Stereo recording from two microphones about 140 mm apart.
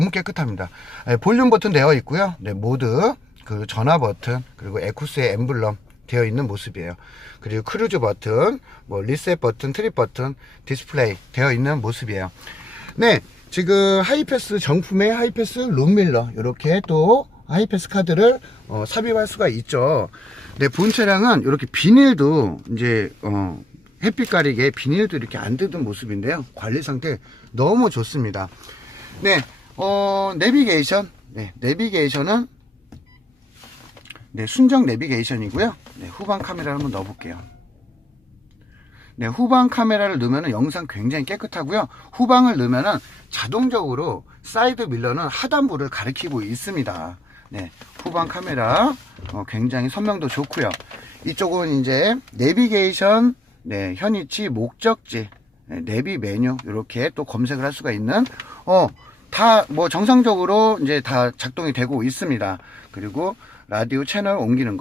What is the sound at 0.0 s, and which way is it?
Speech, centre (ahead or behind).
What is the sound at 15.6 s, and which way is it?
Speech, 35° left (ahead or behind).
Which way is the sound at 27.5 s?
30° right (ahead or behind).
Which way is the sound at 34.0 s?
15° right (ahead or behind).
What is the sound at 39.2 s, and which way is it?
Speech, 10° right (ahead or behind).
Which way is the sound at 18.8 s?
25° left (ahead or behind).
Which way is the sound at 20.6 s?
Centre (ahead or behind).